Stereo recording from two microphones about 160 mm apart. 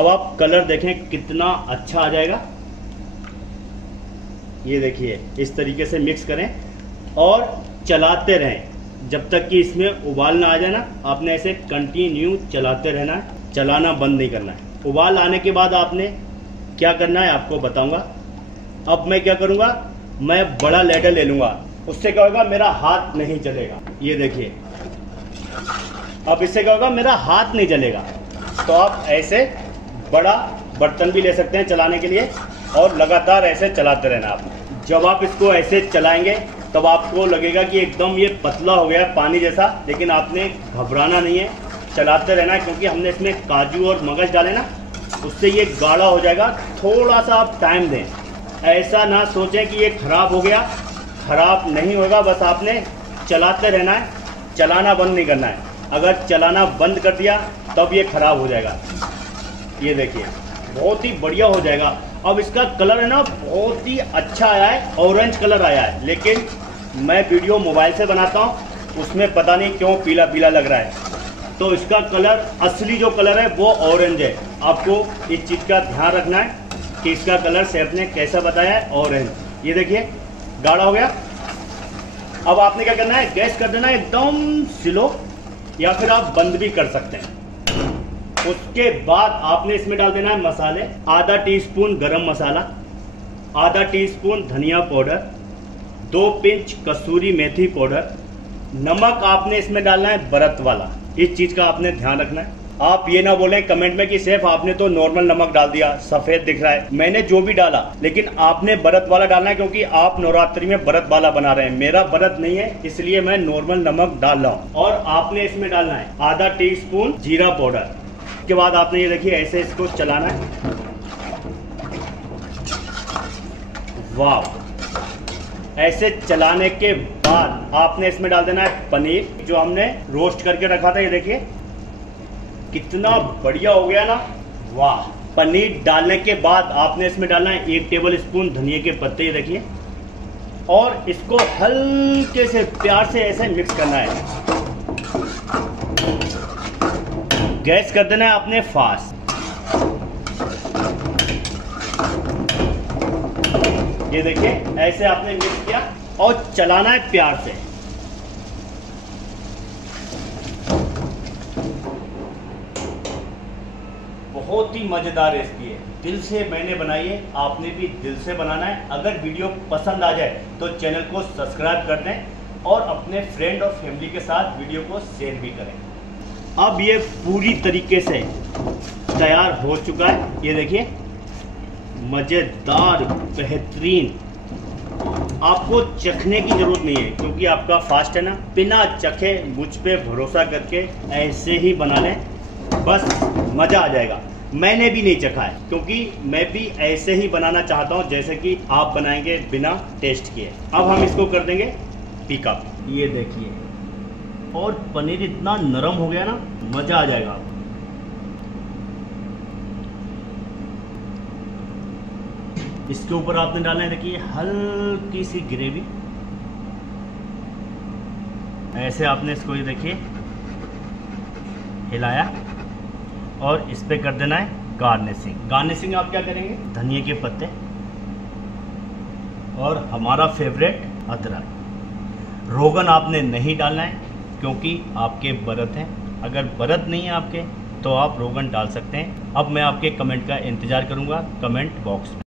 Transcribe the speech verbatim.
अब आप कलर देखें कितना अच्छा आ जाएगा। ये देखिए इस तरीके से मिक्स करें और चलाते रहें जब तक कि इसमें उबाल ना आ जाए ना। आपने ऐसे कंटिन्यू चलाते रहना है, चलाना बंद नहीं करना है। उबाल आने के बाद आपने क्या करना है आपको बताऊंगा। अब मैं क्या करूंगा, मैं बड़ा लैडर ले लूंगा, उससे क्या होगा मेरा हाथ नहीं जलेगा। ये देखिए अब इससे क्या होगा मेरा हाथ नहीं जलेगा। तो आप ऐसे बड़ा बर्तन भी ले सकते हैं चलाने के लिए और लगातार ऐसे चलाते रहना। आप जब आप इसको ऐसे चलाएंगे तब आपको लगेगा कि एकदम ये पतला हो गया है पानी जैसा, लेकिन आपने घबराना नहीं है, चलाते रहना है, क्योंकि हमने इसमें काजू और मगज डाले ना, उससे ये गाढ़ा हो जाएगा। थोड़ा सा आप टाइम दें, ऐसा ना सोचें कि ये खराब हो गया, खराब नहीं होगा। बस आपने चलाते रहना है, चलाना बंद नहीं करना है। अगर चलाना बंद कर दिया तब ये खराब हो जाएगा। ये देखिए बहुत ही बढ़िया हो जाएगा। अब इसका कलर है ना बहुत ही अच्छा आया है, ऑरेंज कलर आया है, लेकिन मैं वीडियो मोबाइल से बनाता हूँ, उसमें पता नहीं क्यों पीला पीला लग रहा है। तो इसका कलर असली जो कलर है वो ऑरेंज है। आपको इस चीज़ का ध्यान रखना है कि इसका कलर शेफ ने कैसा बताया है, ऑरेंज। ये देखिए गाढ़ा हो गया। अब आपने क्या करना है, गैस कर देना है एकदम स्लो, या फिर आप बंद भी कर सकते हैं। उसके बाद आपने इसमें डाल देना है मसाले। आधा टीस्पून गरम मसाला, आधा टीस्पून धनिया पाउडर, दो पिंच कसूरी मेथी पाउडर, नमक आपने इसमें डालना है बरत वाला। इस चीज का आपने ध्यान रखना है। आप ये ना बोलें कमेंट में कि शेफ आपने तो नॉर्मल नमक डाल दिया, सफेद दिख रहा है। मैंने जो भी डाला, लेकिन आपने बरत वाला डालना है, क्योंकि आप नवरात्रि में बरत वाला बना रहे हैं। मेरा बरत नहीं है, इसलिए मैं नॉर्मल नमक डाल रहा हूँ। और आपने इसमें डालना है आधा टीस्पून जीरा पाउडर। के बाद आपने ये देखिए ऐसे इसको चलाना है। वाह, ऐसे चलाने के बाद आपने इसमें डाल देना है पनीर जो हमने रोस्ट करके रखा था। ये देखिए कितना बढ़िया हो गया ना, वाह। पनीर डालने के बाद आपने इसमें डालना है एक टेबल स्पून धनिया के पत्ते। ये देखिए, और इसको हल्के से प्यार से ऐसे मिक्स करना है। गैस कर देना है आपने फास्ट। ये देखिए ऐसे आपने मिक्स किया और चलाना है प्यार से। बहुत ही मजेदार रेसिपी है, दिल से मैंने बनाई है, आपने भी दिल से बनाना है। अगर वीडियो पसंद आ जाए तो चैनल को सब्सक्राइब कर दें और अपने फ्रेंड और फैमिली के साथ वीडियो को शेयर भी करें। अब ये पूरी तरीके से तैयार हो चुका है। ये देखिए मज़ेदार बेहतरीन। आपको चखने की ज़रूरत नहीं है, क्योंकि आपका फास्ट है ना। बिना चखे मुझ पे भरोसा करके ऐसे ही बना लें, बस मज़ा आ जाएगा। मैंने भी नहीं चखा है, क्योंकि मैं भी ऐसे ही बनाना चाहता हूँ जैसे कि आप बनाएंगे बिना टेस्ट किए। अब हम इसको कर देंगे पिकअप। ये देखिए, और पनीर इतना नरम हो गया ना, मज़ा आ जाएगा। इसके ऊपर आपने डालना है देखिए हल्की सी ग्रेवी। ऐसे आपने इसको ये देखिए हिलाया और इस पे कर देना है गार्निशिंग। गार्निशिंग आप क्या करेंगे, धनिया के पत्ते और हमारा फेवरेट अदरक। रोगन आपने नहीं डालना है, क्योंकि आपके बरत हैं। अगर बरत नहीं है आपके तो आप रोगन डाल सकते हैं। अब मैं आपके कमेंट का इंतज़ार करूंगा कमेंट बॉक्स में।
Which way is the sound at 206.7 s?
25° right (ahead or behind).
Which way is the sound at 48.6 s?
60° right (ahead or behind).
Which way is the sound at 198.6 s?
55° right (ahead or behind).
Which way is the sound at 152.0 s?
5° left (ahead or behind).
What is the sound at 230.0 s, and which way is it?
A man's voice, 15° right (ahead or behind).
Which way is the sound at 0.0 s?
60° right (ahead or behind).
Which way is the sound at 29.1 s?
65° right (ahead or behind).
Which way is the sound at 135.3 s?
65° right (ahead or behind).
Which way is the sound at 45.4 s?
60° right (ahead or behind).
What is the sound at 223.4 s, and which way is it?
A man's voice, centre (ahead or behind).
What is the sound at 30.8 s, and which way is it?
Speech, 55° right (ahead or behind).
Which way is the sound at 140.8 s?
60° right (ahead or behind).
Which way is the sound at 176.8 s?
60° right (ahead or behind).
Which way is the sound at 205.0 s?
10° right (ahead or behind).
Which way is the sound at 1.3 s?
40° right (ahead or behind).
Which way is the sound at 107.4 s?
55° right (ahead or behind).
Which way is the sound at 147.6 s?
60° right (ahead or behind).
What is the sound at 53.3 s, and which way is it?
A man's voice, 55° right (ahead or behind).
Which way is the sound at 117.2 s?
55° right (ahead or behind).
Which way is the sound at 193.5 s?
55° right (ahead or behind).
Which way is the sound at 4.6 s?
60° right (ahead or behind).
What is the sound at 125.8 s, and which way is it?
A man's voice, 60° right (ahead or behind).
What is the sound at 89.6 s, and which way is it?
A man's voice, 45° right (ahead or behind).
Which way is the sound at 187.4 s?
60° right (ahead or behind).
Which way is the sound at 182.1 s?
50° right (ahead or behind).